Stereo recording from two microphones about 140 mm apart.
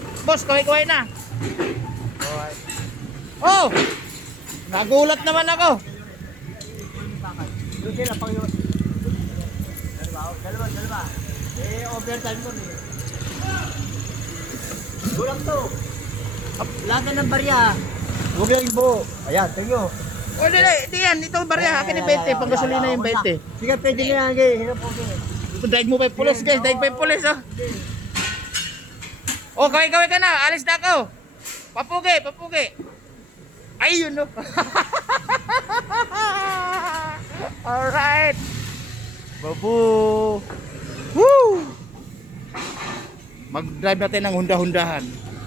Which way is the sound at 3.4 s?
30° right (ahead or behind).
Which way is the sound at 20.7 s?
20° left (ahead or behind).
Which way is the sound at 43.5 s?
5° right (ahead or behind).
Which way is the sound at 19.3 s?
45° right (ahead or behind).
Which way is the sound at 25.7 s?
50° right (ahead or behind).